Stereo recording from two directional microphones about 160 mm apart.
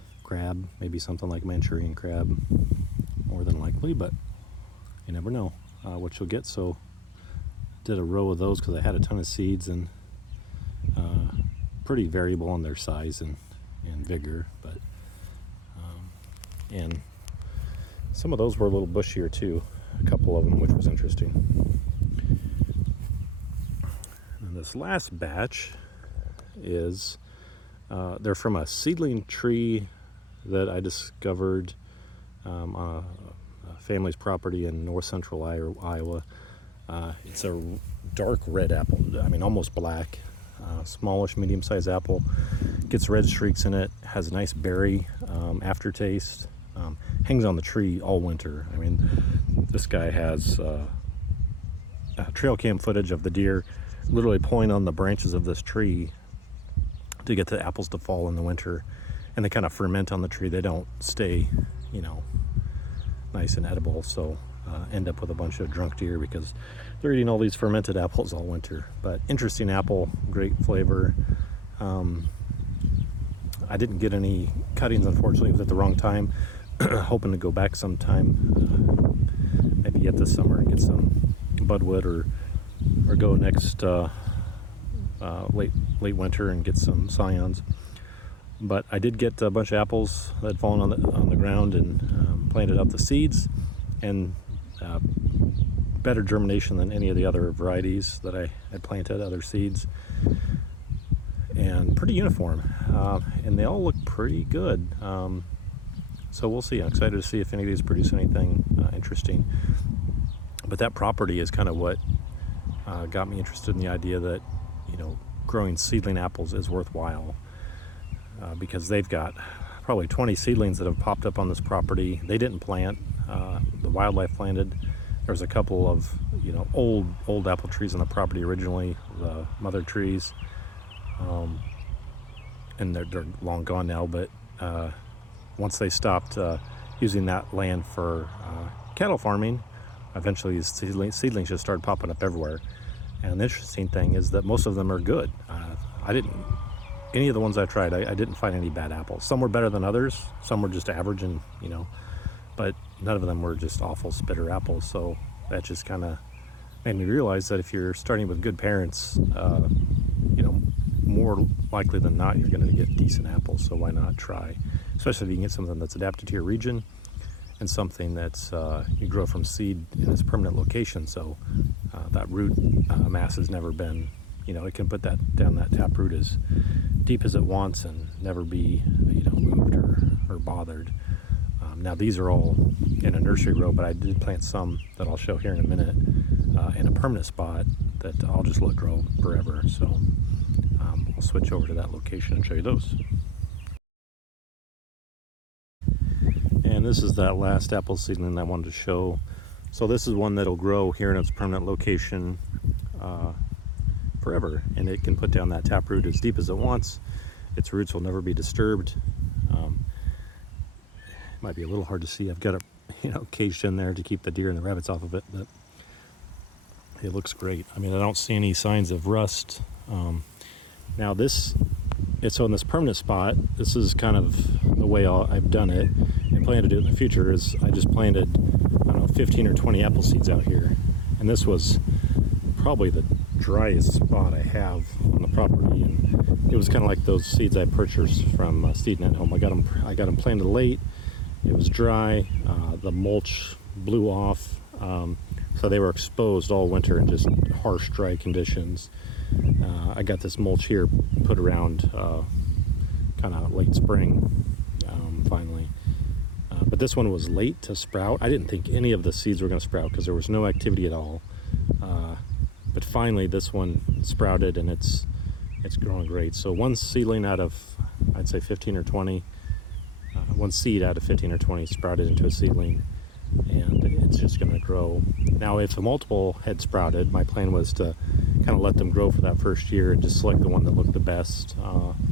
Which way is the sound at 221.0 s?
30° left (ahead or behind).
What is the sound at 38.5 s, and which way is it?
Speech, 25° left (ahead or behind).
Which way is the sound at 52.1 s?
15° left (ahead or behind).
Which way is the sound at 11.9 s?
30° left (ahead or behind).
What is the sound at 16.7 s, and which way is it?
Speech, 40° left (ahead or behind).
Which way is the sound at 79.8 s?
15° left (ahead or behind).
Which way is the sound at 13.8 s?
30° left (ahead or behind).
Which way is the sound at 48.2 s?
30° left (ahead or behind).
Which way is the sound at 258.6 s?
30° left (ahead or behind).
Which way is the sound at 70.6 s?
15° left (ahead or behind).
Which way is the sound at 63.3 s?
15° left (ahead or behind).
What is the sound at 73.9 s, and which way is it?
Speech, 15° left (ahead or behind).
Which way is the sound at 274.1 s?
25° left (ahead or behind).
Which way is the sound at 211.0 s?
20° left (ahead or behind).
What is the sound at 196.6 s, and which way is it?
Speech, 25° left (ahead or behind).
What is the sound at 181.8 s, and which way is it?
Speech, 15° left (ahead or behind).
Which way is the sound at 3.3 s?
30° left (ahead or behind).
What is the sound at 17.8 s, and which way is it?
Speech, 20° left (ahead or behind).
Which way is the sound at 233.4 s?
20° left (ahead or behind).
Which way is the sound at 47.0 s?
20° left (ahead or behind).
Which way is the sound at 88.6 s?
10° left (ahead or behind).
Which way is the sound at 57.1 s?
15° left (ahead or behind).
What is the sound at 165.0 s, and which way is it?
Speech, 20° left (ahead or behind).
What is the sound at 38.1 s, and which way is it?
Speech, 45° left (ahead or behind).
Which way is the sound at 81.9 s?
15° left (ahead or behind).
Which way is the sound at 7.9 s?
30° left (ahead or behind).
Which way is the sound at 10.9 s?
30° left (ahead or behind).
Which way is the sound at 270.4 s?
25° left (ahead or behind).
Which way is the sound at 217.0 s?
30° left (ahead or behind).